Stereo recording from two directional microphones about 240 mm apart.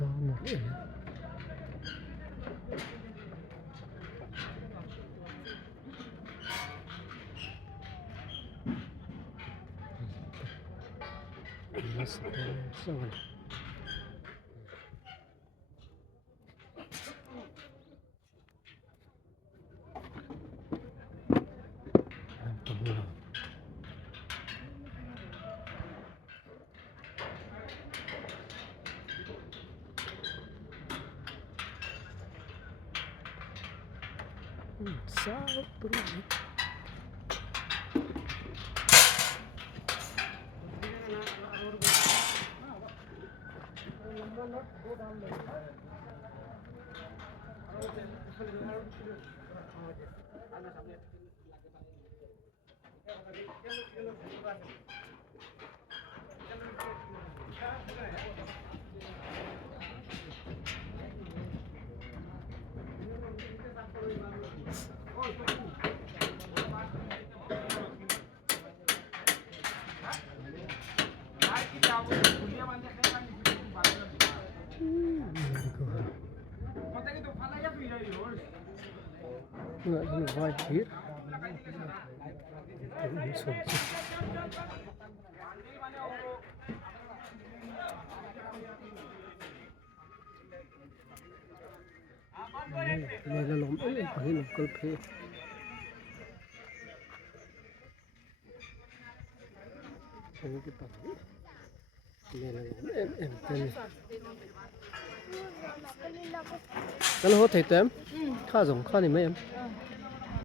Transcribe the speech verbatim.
Nasıl? Sağ buraya. Right here. Này là lồng ấy phải là cơ thể. Ini kita. Này là lồng em em tên. Cái lỗ thầy tem. Khá giống khá này mấy em.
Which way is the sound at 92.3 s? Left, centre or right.
Centre.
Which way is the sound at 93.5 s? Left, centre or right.
Centre.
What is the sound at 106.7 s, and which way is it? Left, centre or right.
Speech, left.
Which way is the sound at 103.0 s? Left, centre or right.
Centre.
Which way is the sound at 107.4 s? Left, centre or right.
Centre.